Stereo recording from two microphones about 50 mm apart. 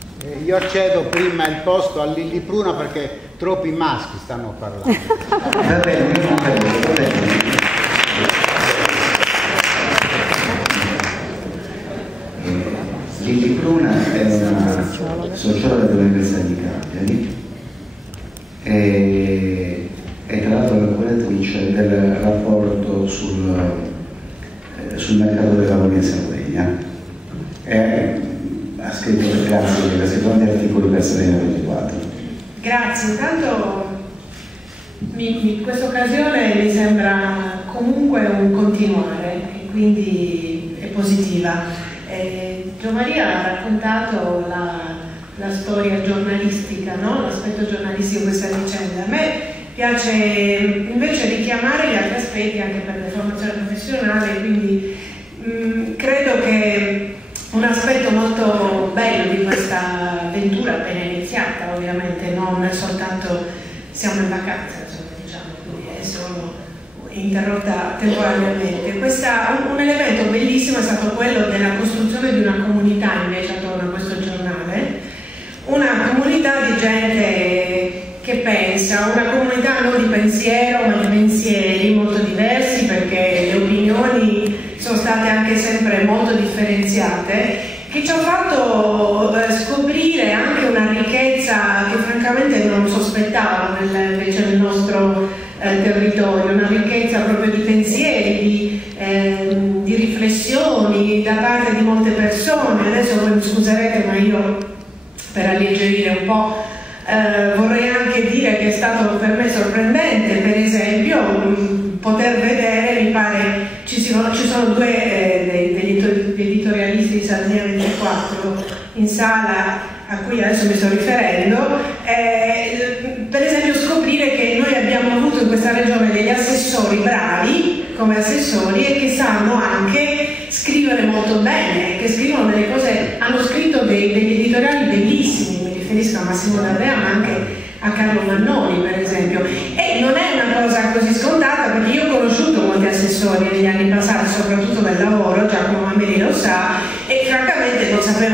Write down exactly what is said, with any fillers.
Eh, io cedo prima il posto a Lilli Pruna perché troppi maschi stanno parlando. Va bene, io non capisco. Lilli Pruna è una sociologa dell'Università di Cagliari e è tra l'altro la curatrice del rapporto sul, eh, sul mercato del lavoro in Sardegna. È, ha scritto grazie per secondi articoli per Sardegna ventiquattro. Grazie, intanto in questa occasione mi sembra comunque un continuare e quindi è positiva. Eh, Gio Maria ha raccontato la, la storia giornalistica, no? L'aspetto giornalistico di questa vicenda. A me piace invece richiamare gli altri aspetti anche per la formazione professionale, quindi mh, credo che un aspetto molto bello di questa avventura appena iniziata, ovviamente non è soltanto siamo in vacanza, insomma, diciamo, quindi è solo interrotta temporaneamente. Questa, un, un elemento bellissimo è stato quello della costruzione di una comunità invece attorno a questo giornale, una comunità di gente che pensa, una comunità non di pensiero ma di pensieri molto diversi, perché le opinioni sono state anche sempre molto differenziate, che ci ha fatto eh, scoprire anche una ricchezza che francamente non sospettavo nel, invece nel nostro eh, territorio, una ricchezza proprio di pensieri, di, eh, di riflessioni da parte di molte persone. Adesso voi mi scuserete, ma io per alleggerire un po' eh, vorrei anche dire che è stato per me sorprendente, per esempio, mh, poter vedere, mi pare ci sono, ci sono due eh, degli editorialisti di Sardegna ventiquattro in sala a cui adesso mi sto riferendo, eh, per esempio scoprire che noi abbiamo avuto in questa regione degli assessori bravi come assessori e che sanno anche scrivere molto bene, che scrivono delle cose, hanno scritto dei, degli editoriali bellissimi, mi riferisco a Massimo D'Andrea ma anche a Carlo Mannoni per esempio, e non è una cosa così scontata, perché io ho conosciuto molti assessori negli anni passati, soprattutto del lavoro, Giacomo Mameli lo sa, e francamente non sapevo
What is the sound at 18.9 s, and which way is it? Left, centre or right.
Chant, right.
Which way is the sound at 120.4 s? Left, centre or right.
Right.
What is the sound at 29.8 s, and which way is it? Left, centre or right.
A man's voice, centre.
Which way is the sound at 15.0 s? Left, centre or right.
Centre.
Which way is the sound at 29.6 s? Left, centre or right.
Centre.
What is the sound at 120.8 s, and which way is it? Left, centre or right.
A man's voice, centre.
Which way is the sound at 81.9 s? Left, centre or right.
Centre.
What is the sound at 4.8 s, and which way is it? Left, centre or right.
Speech, right.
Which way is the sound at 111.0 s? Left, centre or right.
Right.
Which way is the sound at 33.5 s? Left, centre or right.
Right.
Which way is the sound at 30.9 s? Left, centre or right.
Centre.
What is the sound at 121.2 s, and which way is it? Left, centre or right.
Chant, right.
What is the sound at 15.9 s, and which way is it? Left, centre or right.
A man's voice, right.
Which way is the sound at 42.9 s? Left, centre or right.
Right.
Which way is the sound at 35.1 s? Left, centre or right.
Right.